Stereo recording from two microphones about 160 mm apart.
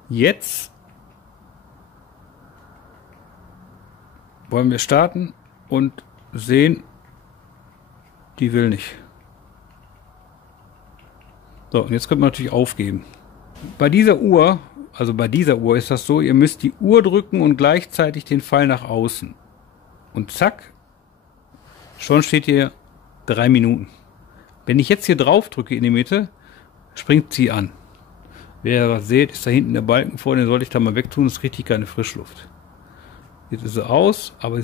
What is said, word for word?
Jetzt wollen wir starten und sehen, die will nicht. So, und jetzt können wir natürlich aufgeben. Bei dieser Uhr, also bei dieser Uhr ist das so, ihr müsst die Uhr drücken und gleichzeitig den Pfeil nach außen. Und zack, schon steht hier drei Minuten. Wenn ich jetzt hier drauf drücke in die Mitte, springt sie an. Wer das seht, ist da hinten der Balken vor, den sollte ich da mal wegtun, sonst kriege ich keine Frischluft. Jetzt ist sie aus, aber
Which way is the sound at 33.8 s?
90° left.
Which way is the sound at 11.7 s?
85° left.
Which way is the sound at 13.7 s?
90° left.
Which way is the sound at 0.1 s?
80° left.